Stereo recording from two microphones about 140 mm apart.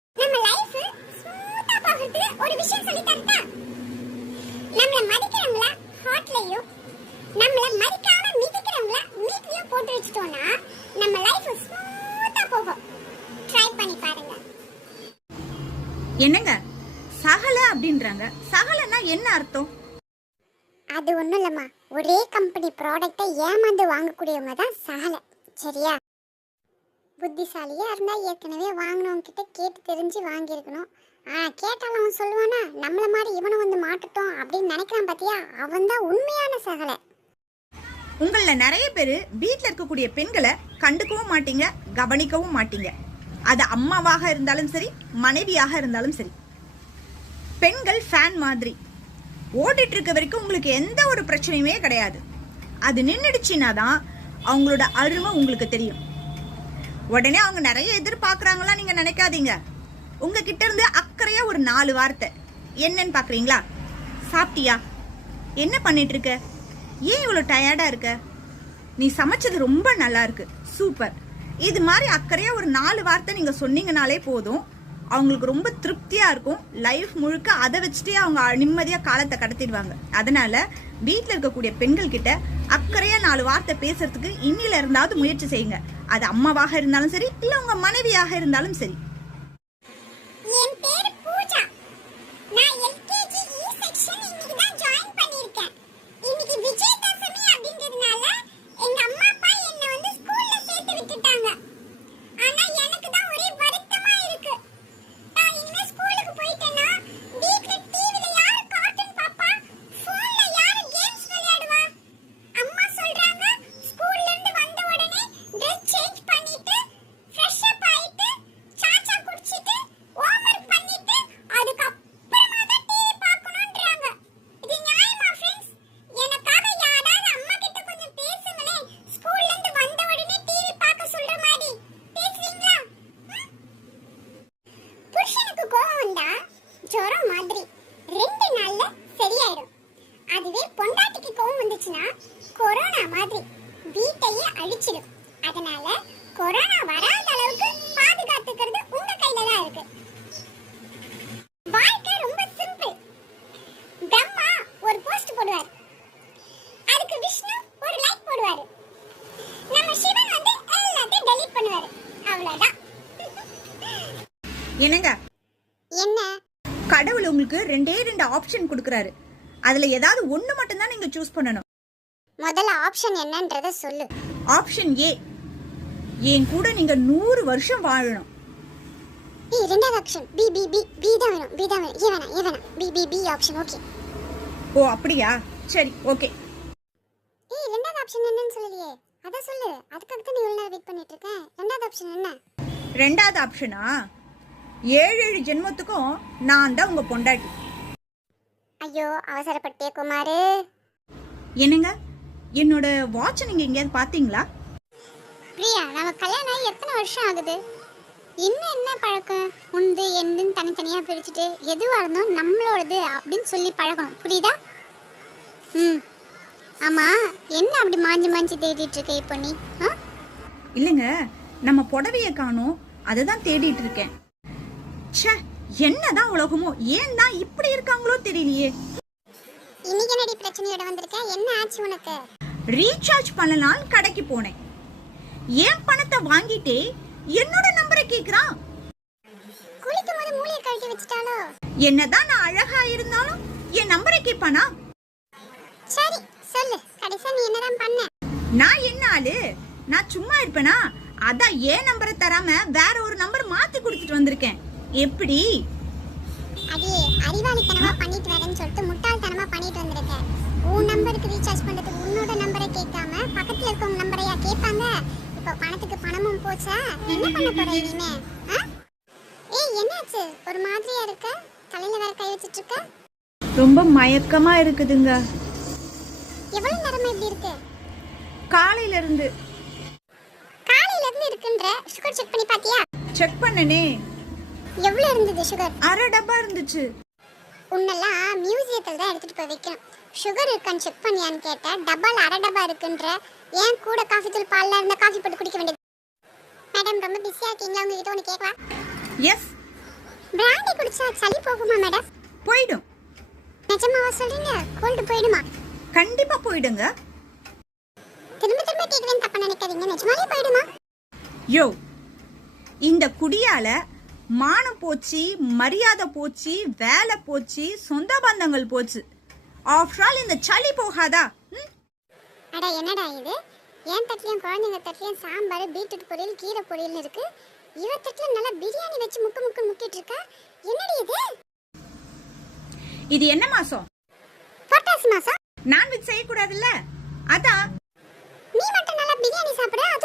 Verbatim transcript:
நம்ம லைஃப் ஸ்மூத்தா போகிறதுக்கு ஒரு விஷயம் சொல்லி தரட்டா? நம்மள மதிக்கிறவங்கள ஹார்ட்லயும் நம்மள மதிக்காம மிதிக்கிறவங்கள மீட்லயும் போட்டு வச்சிட்டோம்னா நம்ம லைஃப் ஸ்மூத்தா போகும். ட்ரை பண்ணி பாருங்க. என்னங்க சகல அப்படின்றாங்க, சகலனா என்ன அர்த்தம்? அது ஒண்ணும் இல்லம்மா, ஒரே கம்பெனி ப்ராடக்ட்டை ஏமாந்து வாங்கக்கூடியவங்க தான் சகல, சரியா? புத்திசாலியா இருந்தா ஏற்கனவே வாங்கினவங்க கிட்ட கேட்டு தெரிஞ்சு வாங்கியிருக்கணும். ஆனா கேட்டாலும் அவன் சொல்லுவானா நம்மள மாதிரி இவனை வந்து மாட்டுட்டோம் அப்படின்னு நினைக்கிறான் பாத்தியா, அவன் தான் உண்மையான சகல. உங்கள நிறைய பேர் வீட்டில் இருக்கக்கூடிய பெண்களை கண்டுக்கவும் மாட்டீங்க, கவனிக்கவும் மாட்டீங்க. அது அம்மாவாக இருந்தாலும் சரி, மனைவியாக இருந்தாலும் சரி. பெண்கள் ஃபேன் மாதிரி ஓடிட்டு இருக்க வரைக்கும் உங்களுக்கு எந்த ஒரு பிரச்சனையுமே கிடையாது. அது நின்றுடுச்சுன்னா தான் அவங்களோட அருமை உங்களுக்கு தெரியும். உடனே அவங்க நிறைய எதிர்பார்க்குறாங்களா நீங்க நினைக்காதீங்க. உங்ககிட்ட இருந்து அக்கறையா ஒரு நாலு வார்த்தை என்னன்னு பாக்குறீங்களா? சாப்பிட்டியா? என்ன பண்ணிட்டு இருக்க? ஏன் இவ்வளோ டயர்டா இருக்க? நீ சமைச்சது ரொம்ப நல்லா இருக்கு, சூப்பர். இது மாதிரி அக்கறையா ஒரு நாலு வார்த்தை நீங்க சொன்னீங்கனாலே போதும், அவங்களுக்கு ரொம்ப திருப்தியா இருக்கும். லைஃப் முழுக்க அதை வச்சுட்டே அவங்க நிம்மதியா காலத்தை கடத்திடுவாங்க. அதனால வீட்டில் இருக்கக்கூடிய பெண்கள் கிட்ட அக்கறையா நாலு வார்த்தை பேசுறதுக்கு இன்னில இருந்தாவது முயற்சி செய்யுங்க. அது அம்மாவாக இருந்தாலும் சரி, இல்ல உங்க மனைவியாக இருந்தாலும் சரி. என் பேர் பூஜா. நான் எல்கேஜி இ செக்ஷன் இன்னைக்கு தான் ஜாயின் பண்ணிருக்கேன். இன்னைக்கு விஜயதசமி அப்படிங்கிறதுனால எங்க அம்மா அப்பா என்ன வந்து ஸ்கூல்ல சேர்த்து விட்டுட்டாங்க. ஆனா எனக்கு தான் ஒரே வருத்தமா இருக்கு. நான் இனிமே ஸ்கூலுக்கு போயிட்டேனா வீட்ல டிவில யார் கார்ட்டூன் பாப்பா, போன்ல யார் கேம்ஸ் விளையாடுவா? அம்மா சொல்றாங்க ஸ்கூல்ல இருந்து வந்த உடனே ட்ரெஸ் சேஞ்ச் பண்ணிட்டு ஃப்ரெஷ் அப் ஆயிட்டு சாச்சா குடிச்சிட்டு ஹோம்வொர்க் பண்ணிட்டு அதுக்கு அப்புறமா தான் டிவி பார்க்கணும்ன்றாங்க. இது நியாயமா फ्रेंड्स? எனக்காக யாராவது அம்மா கிட்ட கொஞ்சம் பேசுங்களே. ஸ்கூல்ல இருந்து வந்த உடனே டிவி பார்க்க சொல்ற மாதிரி பேசுவீங்களா? புருஷனுக்கு கோவம் வந்தா ஜுரம் மாதிரி ரெண்டு நாள்ல சரியாயிடும். அதுவே பொண்டாட்டிக்கு கோவம் வந்துச்சுன்னா கொரோனா மாதிரி வீட்டையே அழிச்சிடும். அதனால கொரோனா வராத அளவுக்கு பாதுகாத்துக்கிறது உங்க கையில தான் இருக்கு. வாழ்க்கை ரொம்ப சிம்பிள். பிரம்மா ஒரு போஸ்ட் போடுவார், அதுக்கு விஷ்ணு ஒரு லைக் போடுவாரு, நம்ம சிவன் வந்து எல்லாத்தையும் டெலீட் பண்ணுவாரு. அவ்வளவுதான். என்னங்க என்ன கடவுள் உங்களுக்கு ரெண்டே ரெண்டு ஆப்ஷன் கொடுக்கறாரு, அதுல ஏதாவது ஒண்ணு மட்டும் தான் நீங்க சூஸ் பண்ணணும். முதல்ல ஆப்ஷன் என்னன்றத சொல்லு. ஆப்ஷன் ஏ, என் கூட நீங்க நூறு வருஷம் வாழணும். ஏ ரெண்டாவது option B B B B தான் வேணும், பி தான் வேணும். ஏ வேணாம், ஏ வேணாம், B B B option. Okay. ஓ அப்படியா? சரி ஓகே. ஏய் ரெண்டாவது ஆப்ஷன் என்னன்னு சொல்லலையே, அத சொல்லு. அதுக்காக தான் நீ இவ்வளவு நேரம் வெயிட் பண்ணிட்டு இருக்க. ரெண்டாவது ஆப்ஷன் என்ன? ரெண்டாவது ஆப்ஷனா, ஏழு ஏழு ஜென்மத்துக்கும் நான் தான் உங்க பொண்டாட்டி. ஐயோ அவசரப்பட்டே குமாரு. என்னங்க, என்னோட வாட்ச் நீங்க எங்கேயாவது பாத்தீங்களா? பிரியா, நம்ம கல்யாணம் ஆகி எத்தனை வருஷம் ஆகுது? இன்னும் என்ன பழக்கம்? உண்டு எண்டுன்னு தனித்தனியாக பிரிச்சுட்டு எதுவாக இருந்தோம் நம்மளோடது அப்படின்னு சொல்லி பழகணும், புரியுதா? ம் ஆமாம், என்ன அப்படி மாஞ்சி மாஞ்சி தேடிட்டு இருக்க இப்போ நீ? ஆ இல்லைங்க, நம்ம புடவையை காணோம், அதை தான் தேடிட்டு இருக்கேன். ச்சே, என்னதான் உலகமோ, ஏன் தான் இப்படி இருக்காங்களோ தெரியலையே. இன்னைக்கு என்னடி பிரச்சனையோட வந்திருக்க? என்ன ஆச்சு உனக்கு? ரீசார்ஜ் பண்ணலாம் கடைக்கு போனேன். ஏன் பணத்தை வாங்கிட்டே என்னோட நம்பரை கேக்குறான். குளிக்கும் போது மூளையை கழட்டி வச்சிட்டாளோ? என்னதான் நான் அழகா இருந்தாலும் என் நம்பரை கேட்பானா? சரி சொல்லு, கடைசியா நீ என்னதான் பண்ண? நான் என்ன ஆளு, நான் சும்மா இருப்பேனா? அதான் ஏன் நம்பரை தராம வேற ஒரு நம்பர் மாத்தி கொடுத்துட்டு வந்திருக்கேன். எப்படி? அடே அறிவாளித்தனமா பண்ணிட்டு வரேன்னு சொல்லிட்டு முட்டாள்தனமா பண்ணிட்டு வந்திருக்க. உன் நம்பருக்கு ரீசார்ஜ் பண்றதுக்கு உன்னோட நம்பரை கேட்காம பக்கத்துல இருக்கவங்க நம்பரையா கேட்பாங்க? இப்போ பணத்துக்கு பணமும் போச்சா? என்ன பண்ண போற இனிமே? ஏய் என்னாச்சு, ஒரு மாதிரியா இருக்க? தலையில வேற கை வச்சிட்டு இருக்க? ரொம்ப மயக்கமா இருக்குதுங்க. எவ்வளவு நேரமா இப்படி இருக்கு? காலையில இருந்து. காலையில இருந்து இருக்குன்ற சுகர் செக் பண்ணி பாத்தியா? செக் பண்ணனே. எவ்வளவு இருந்தது சுகர்? அரை டப்பா இருந்துச்சு. உன்னெல்லாம் மியூசியத்துல தான் எடுத்துட்டு போய் வைக்கணும். சுகர் இருக்கான்னு செக் பண்ணியான்னு கேட்டா டப்பால அரை டப்பா இருக்குன்ற. ஏன் கூட காஃபி தூள் பால்ல இருந்த காஃபி போட்டு குடிக்க வேண்டியது. மேடம் ரொம்ப பிஸியா இருக்கீங்களா? உங்ககிட்ட ஒன்னு கேட்கவா? எஸ். பிராண்டி குடிச்சா சளி போகுமா மேடம்? போய்டும். நிஜமாவா சொல்றீங்க? கோல்ட் போய்டுமா? கண்டிப்பா போய்டுங்க. திரும்ப திரும்ப கேக்குறேன், தப்பா நினைக்காதீங்க. நிஜமாவே போய்டுமா? யோ, இந்த குடியால மானம் போச்சு, மரியாதை போச்சு, வேலை போச்சு, சொந்த பந்தங்கள் போச்சு. ஆஃப்டர் ஆல் இந்த சளி போகாதா? அட என்னடா இது, ஏன் தட்டிலையும் குழந்தைங்க தட்டிலையும் சாம்பார், பீட்ரூட் பொரியல், கீரை பொரியல் இருக்கு. இவ தட்டில நல்லா பிரியாணி வச்சு முக்கு முக்கு முக்கிட்டு இருக்கா. என்னடி இது? இது என்ன மாசம்? புரட்டாசி மாசம். நான்வெஜ் செய்ய கூடாதுல்ல, அதான். நீ மட்டும் நல்லா பிரியாணி சாப்பிடு.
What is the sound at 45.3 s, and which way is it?
A woman's voice, 20° left (ahead or behind).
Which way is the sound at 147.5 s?
10° left (ahead or behind).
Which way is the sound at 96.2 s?
15° left (ahead or behind).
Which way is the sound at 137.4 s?
15° left (ahead or behind).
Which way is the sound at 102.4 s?
10° left (ahead or behind).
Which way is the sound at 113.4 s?
10° left (ahead or behind).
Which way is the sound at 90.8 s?
10° left (ahead or behind).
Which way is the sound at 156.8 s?
10° left (ahead or behind).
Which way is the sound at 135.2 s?
10° left (ahead or behind).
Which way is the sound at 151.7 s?
15° left (ahead or behind).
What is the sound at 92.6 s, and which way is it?
Music, 10° left (ahead or behind).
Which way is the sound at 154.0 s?
10° left (ahead or behind).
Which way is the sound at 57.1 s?
20° left (ahead or behind).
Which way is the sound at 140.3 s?
10° left (ahead or behind).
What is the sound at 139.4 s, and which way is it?
A child's voice, 10° left (ahead or behind).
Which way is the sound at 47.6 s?
20° left (ahead or behind).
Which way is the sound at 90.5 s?
15° left (ahead or behind).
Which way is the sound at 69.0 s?
20° left (ahead or behind).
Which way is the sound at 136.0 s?
10° left (ahead or behind).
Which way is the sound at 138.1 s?
15° left (ahead or behind).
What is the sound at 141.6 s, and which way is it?
A child's voice, 15° left (ahead or behind).